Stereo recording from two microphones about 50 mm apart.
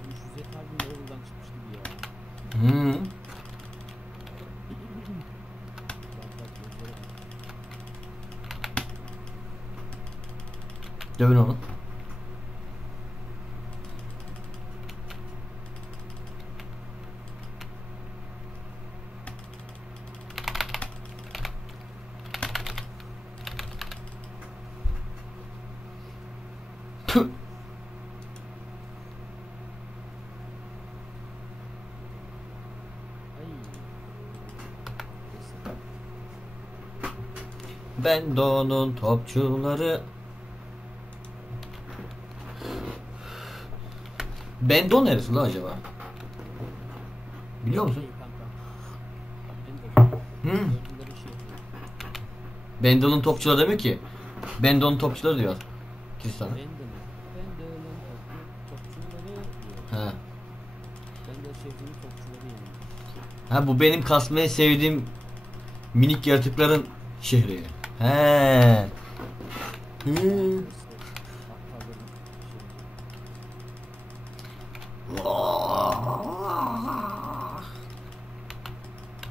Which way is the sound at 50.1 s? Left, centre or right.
Centre.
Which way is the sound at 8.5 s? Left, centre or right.
Centre.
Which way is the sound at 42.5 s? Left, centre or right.
Centre.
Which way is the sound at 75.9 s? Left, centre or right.
Centre.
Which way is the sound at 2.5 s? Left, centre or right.
Centre.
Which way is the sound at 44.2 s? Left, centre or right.
Centre.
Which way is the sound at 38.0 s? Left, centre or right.
Centre.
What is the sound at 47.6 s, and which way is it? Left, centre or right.
Speech, centre.